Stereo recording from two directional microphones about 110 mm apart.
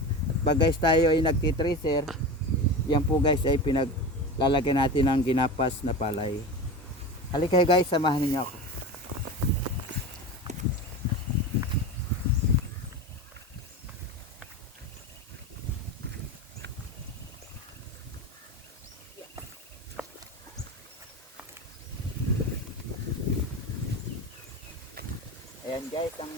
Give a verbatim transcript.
At pag guys tayo ay nagtitracer, yan po guys ay pinaglalagyan natin ng ginapas na palay. Halika kayo guys, samahan niyo ako. Ayan guys, ang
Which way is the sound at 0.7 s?
45° left (ahead or behind).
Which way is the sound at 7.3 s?
50° left (ahead or behind).